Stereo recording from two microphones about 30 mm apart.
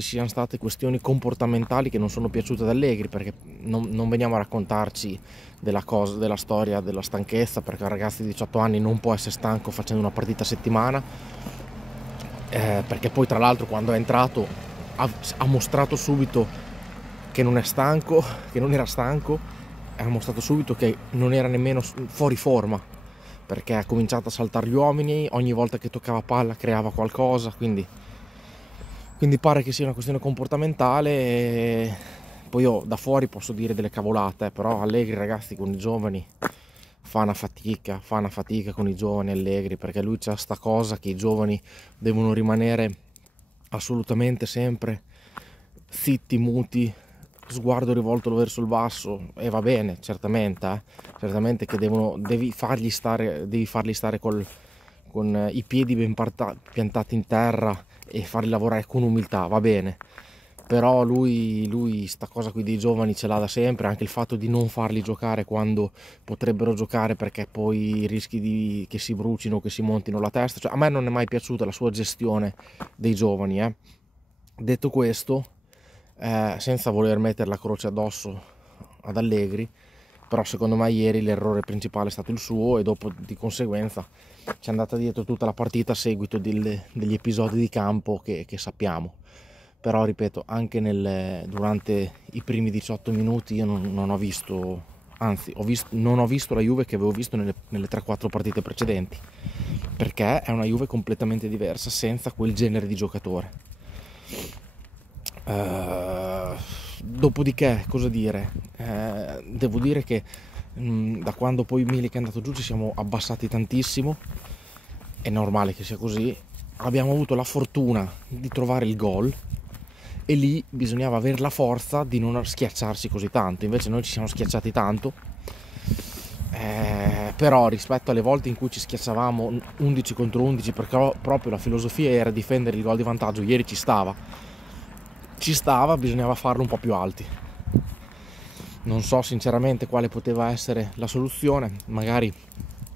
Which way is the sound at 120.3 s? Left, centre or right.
Centre.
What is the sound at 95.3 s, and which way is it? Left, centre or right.
Speech, centre.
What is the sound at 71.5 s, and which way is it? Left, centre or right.
Speech, centre.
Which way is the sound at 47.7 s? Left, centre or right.
Centre.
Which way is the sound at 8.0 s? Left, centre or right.
Centre.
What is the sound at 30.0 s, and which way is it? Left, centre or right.
Speech, centre.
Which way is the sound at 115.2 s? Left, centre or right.
Centre.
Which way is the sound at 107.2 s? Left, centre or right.
Centre.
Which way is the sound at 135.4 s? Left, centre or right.
Centre.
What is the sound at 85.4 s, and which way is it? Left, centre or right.
Speech, centre.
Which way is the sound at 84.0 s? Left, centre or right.
Right.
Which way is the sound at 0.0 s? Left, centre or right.
Centre.